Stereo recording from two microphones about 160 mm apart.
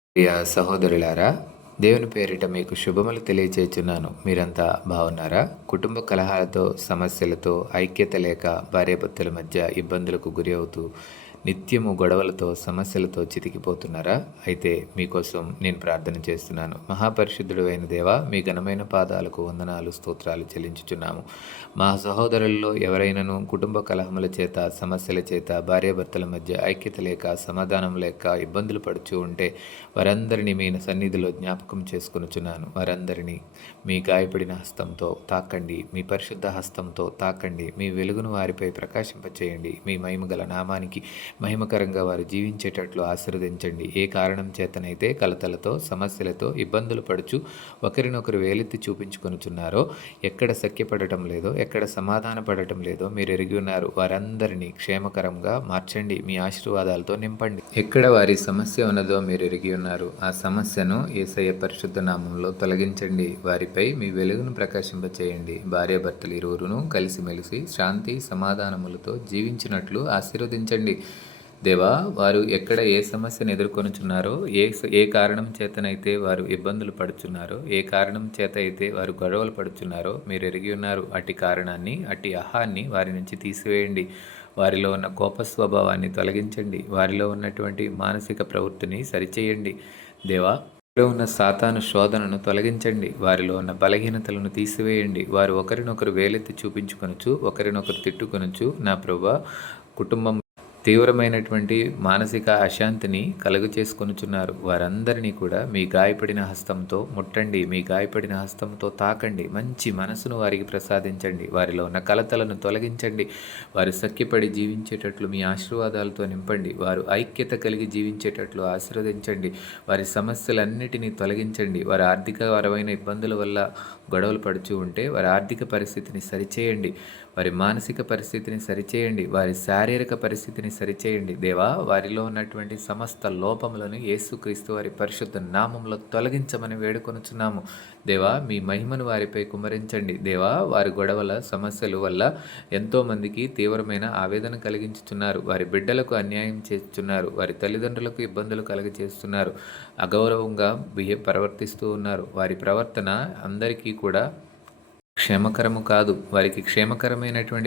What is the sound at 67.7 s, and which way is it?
Speech, 40° left (ahead or behind).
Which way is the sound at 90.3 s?
45° left (ahead or behind).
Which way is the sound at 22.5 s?
55° left (ahead or behind).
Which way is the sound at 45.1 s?
55° left (ahead or behind).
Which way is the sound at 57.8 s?
35° left (ahead or behind).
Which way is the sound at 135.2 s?
30° left (ahead or behind).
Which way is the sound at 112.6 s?
45° left (ahead or behind).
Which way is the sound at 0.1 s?
60° left (ahead or behind).